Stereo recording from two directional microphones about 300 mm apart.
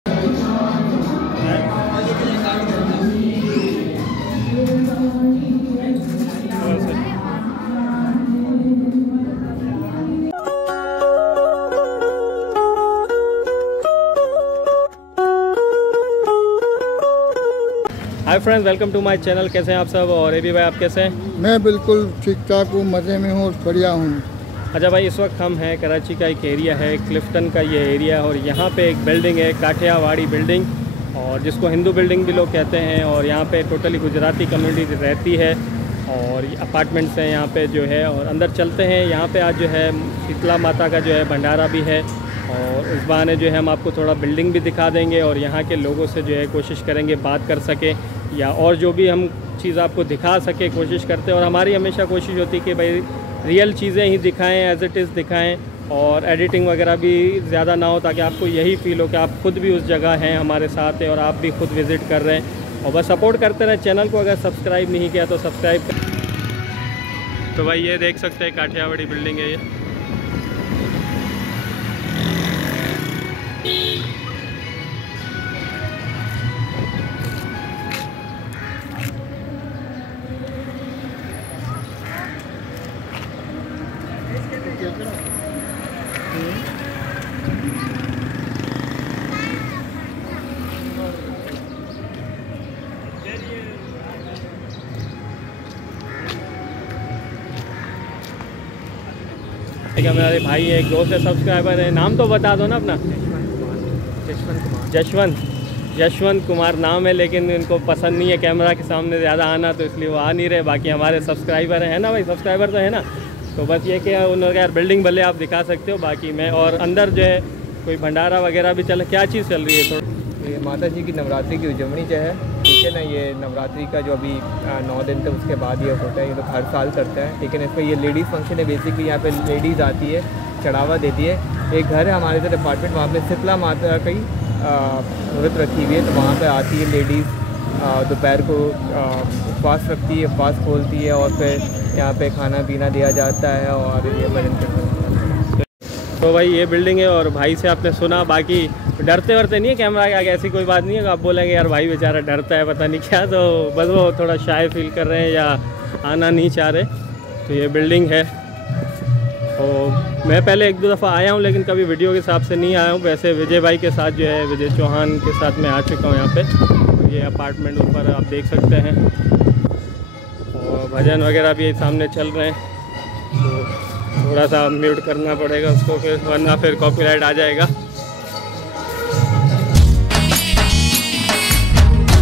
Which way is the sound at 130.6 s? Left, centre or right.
Left.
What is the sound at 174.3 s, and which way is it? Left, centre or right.
A man's voice, left.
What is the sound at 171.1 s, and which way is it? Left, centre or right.
Speech, left.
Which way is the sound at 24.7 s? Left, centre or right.
Left.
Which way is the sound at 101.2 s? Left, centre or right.
Left.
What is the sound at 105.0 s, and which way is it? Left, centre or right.
Speech, left.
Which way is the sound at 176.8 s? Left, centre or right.
Left.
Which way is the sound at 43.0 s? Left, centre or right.
Left.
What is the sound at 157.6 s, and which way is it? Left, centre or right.
Speech, left.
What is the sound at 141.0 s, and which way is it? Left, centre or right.
Speech, centre.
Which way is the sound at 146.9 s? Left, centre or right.
Left.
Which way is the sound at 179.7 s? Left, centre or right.
Centre.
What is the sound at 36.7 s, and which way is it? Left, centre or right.
Speech, left.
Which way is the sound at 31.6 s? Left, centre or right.
Left.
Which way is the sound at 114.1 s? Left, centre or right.
Left.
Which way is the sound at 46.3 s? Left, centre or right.
Left.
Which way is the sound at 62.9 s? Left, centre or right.
Left.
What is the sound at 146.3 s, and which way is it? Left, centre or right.
Speech, centre.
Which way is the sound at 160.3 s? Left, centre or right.
Left.